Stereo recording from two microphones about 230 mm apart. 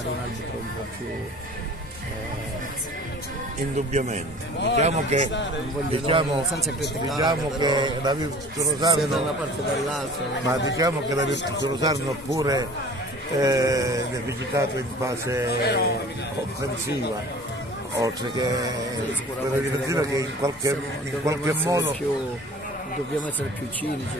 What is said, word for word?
un altro un po' più eh, indubbiamente diciamo che diciamo, diciamo che la Virtus Rosarno da una parte dall'altra, ma diciamo che la Virtus Rosarno pure eh, deficitato in fase offensiva, oltre che per la difensiva che in qualche, in qualche modo dobbiamo essere più cinici.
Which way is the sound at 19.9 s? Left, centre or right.
Centre.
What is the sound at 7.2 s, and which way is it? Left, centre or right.
A man's voice, centre.